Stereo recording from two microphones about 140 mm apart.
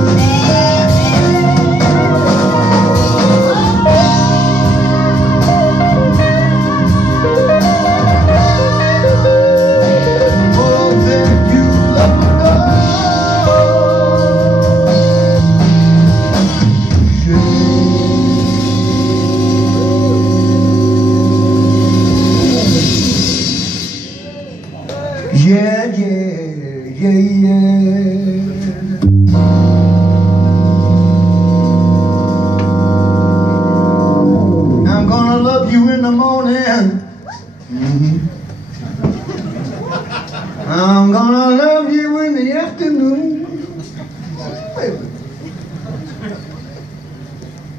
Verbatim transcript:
Yeah, yeah, yeah, yeah. I'm gonna love you in the morning. Mm-hmm. I'm gonna love you in the afternoon.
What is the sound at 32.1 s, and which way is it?
Organ, 25° left (ahead or behind).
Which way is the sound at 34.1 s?
35° left (ahead or behind).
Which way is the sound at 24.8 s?
20° left (ahead or behind).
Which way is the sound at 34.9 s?
20° left (ahead or behind).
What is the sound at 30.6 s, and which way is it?
Music, 20° left (ahead or behind).